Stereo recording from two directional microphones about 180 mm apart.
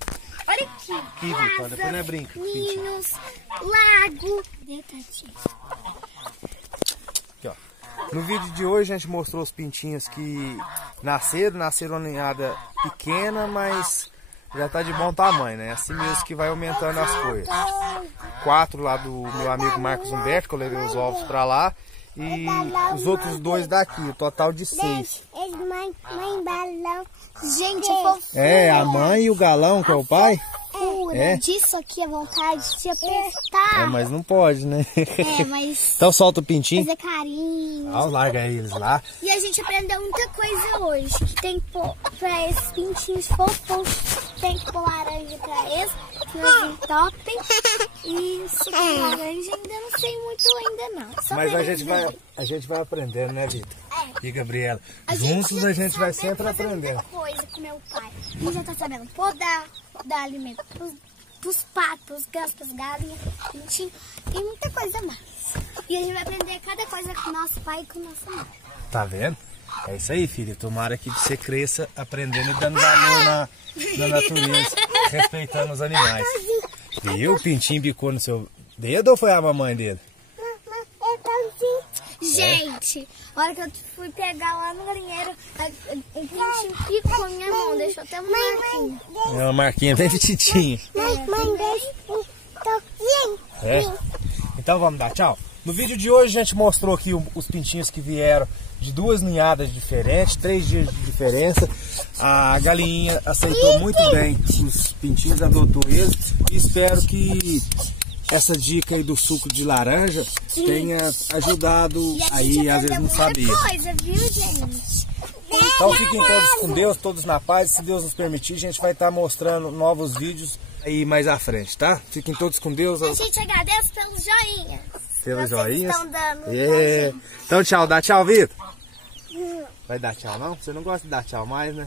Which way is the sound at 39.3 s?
50° left (ahead or behind).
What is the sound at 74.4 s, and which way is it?
Speech, centre (ahead or behind).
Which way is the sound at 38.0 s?
30° left (ahead or behind).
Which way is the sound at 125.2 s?
15° left (ahead or behind).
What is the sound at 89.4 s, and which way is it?
Speech, 55° left (ahead or behind).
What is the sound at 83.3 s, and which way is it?
Speech, 10° left (ahead or behind).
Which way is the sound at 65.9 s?
40° left (ahead or behind).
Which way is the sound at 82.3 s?
60° left (ahead or behind).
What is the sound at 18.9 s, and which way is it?
Speech, 15° left (ahead or behind).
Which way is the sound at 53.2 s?
40° left (ahead or behind).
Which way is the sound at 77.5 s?
55° left (ahead or behind).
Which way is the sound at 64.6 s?
20° left (ahead or behind).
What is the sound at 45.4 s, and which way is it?
A child's voice, 45° right (ahead or behind).